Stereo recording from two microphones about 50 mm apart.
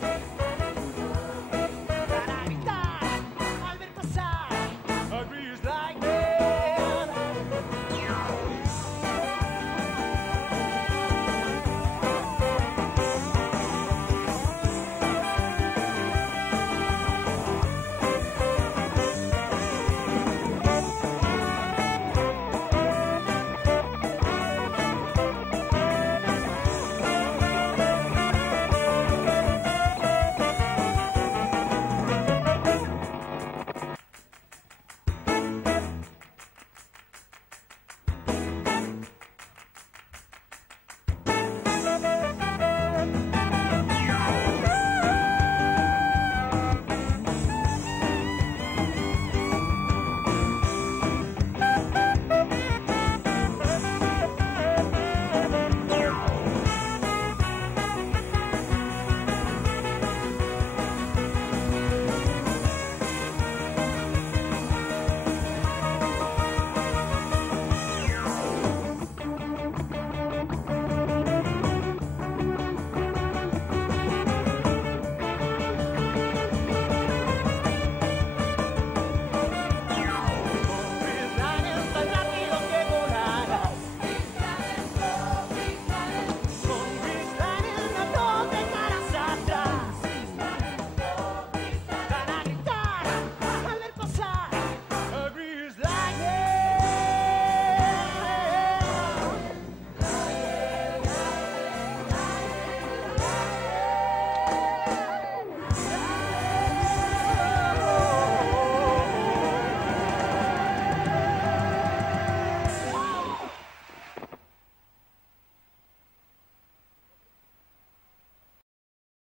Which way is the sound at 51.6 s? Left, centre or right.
Left.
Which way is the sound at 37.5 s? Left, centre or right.
Left.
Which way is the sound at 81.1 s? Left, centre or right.
Centre.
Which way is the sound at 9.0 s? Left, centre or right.
Left.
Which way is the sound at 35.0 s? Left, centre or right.
Left.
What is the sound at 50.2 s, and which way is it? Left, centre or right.
Music, left.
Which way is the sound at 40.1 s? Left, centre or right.
Left.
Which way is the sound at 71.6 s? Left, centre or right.
Left.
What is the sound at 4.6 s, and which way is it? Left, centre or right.
Music, left.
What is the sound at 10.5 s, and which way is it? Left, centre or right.
Music, left.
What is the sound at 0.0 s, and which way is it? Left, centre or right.
Music, left.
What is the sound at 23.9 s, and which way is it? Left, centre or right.
Music, left.